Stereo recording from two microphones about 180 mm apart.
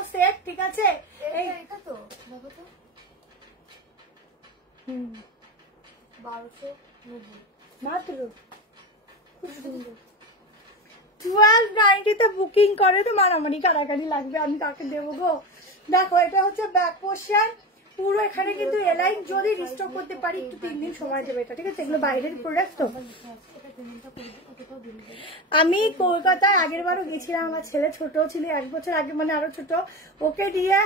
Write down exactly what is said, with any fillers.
Set, ঠিক আছে? এটা তো দেখো তো হুম বারোশো নব্বই মাত্র, খুব সুন্দর। টুয়েলভ নাইনটিতে বুকিং করে তো মারামারি কারাকারি লাগবে, আমি কাকে দেবো গো। দেখো এটা হচ্ছে ব্যাক পোর্শন পুরো, এখানে কিন্তু এলাইন যদি রিস্টক করতে পারি একটু তিন দিন সময় দেবে এটা, ঠিক আছে? এগুলো বাইরের প্রোডাক্ট তো। আমি কলকাতায় আগের বারও গেছিলাম, আমার ছেলে ছোট ছিল এক বছর আগে, মানে আরো ছোট, ওকে দিয়ে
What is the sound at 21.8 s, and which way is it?
A woman's voice, 15° left (ahead or behind).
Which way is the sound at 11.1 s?
20° left (ahead or behind).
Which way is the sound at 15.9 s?
15° left (ahead or behind).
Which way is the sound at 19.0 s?
15° left (ahead or behind).